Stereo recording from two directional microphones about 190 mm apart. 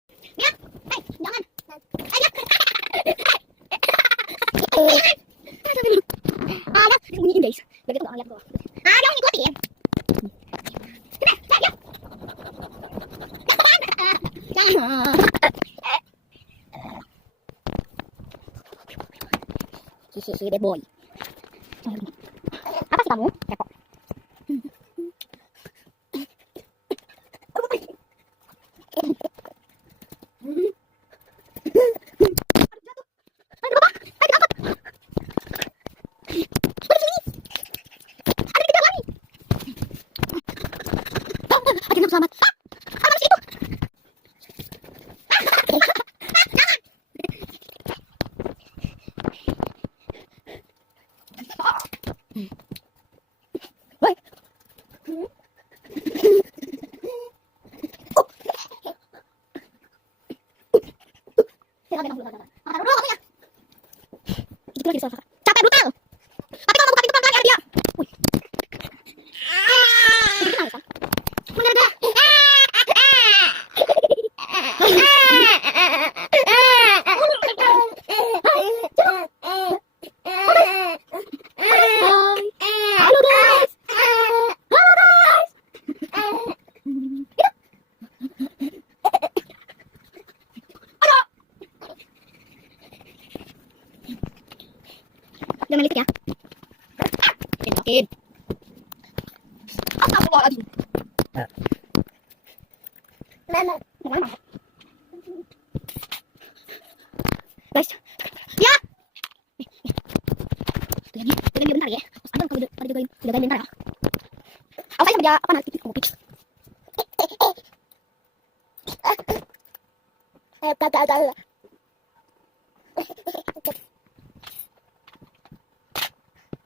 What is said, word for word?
Mira, ay, jangan. Ay, ada, bunyiin guys. Begitu nggak lihat gua. Ah, jangan ikutin. Si si bad boy. Apa sih kamu? Kepo. Selamat. Ah, apa sih itu? Woi. Capek brutal. Tapi kalau buka pintu pelan-pelan ya dia. Wih. Jangan lihat ya. Makin. Astagfirullahaladzim. Mama, mama. Guys. Ya. Tuh ini, tuh ini bentar ya. Pas ada kalau pada jagain, jagain bentar ya. Awas aja kerja apa nanti kamu tips. Eh, kagak ada.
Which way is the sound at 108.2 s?
15° left (ahead or behind).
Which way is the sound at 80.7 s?
15° right (ahead or behind).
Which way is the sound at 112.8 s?
35° right (ahead or behind).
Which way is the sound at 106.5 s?
30° left (ahead or behind).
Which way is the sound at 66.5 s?
Centre (ahead or behind).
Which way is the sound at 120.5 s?
20° left (ahead or behind).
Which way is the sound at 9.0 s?
30° right (ahead or behind).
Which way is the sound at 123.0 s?
25° left (ahead or behind).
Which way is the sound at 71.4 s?
35° right (ahead or behind).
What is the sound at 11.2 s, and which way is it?
Dog, 40° right (ahead or behind).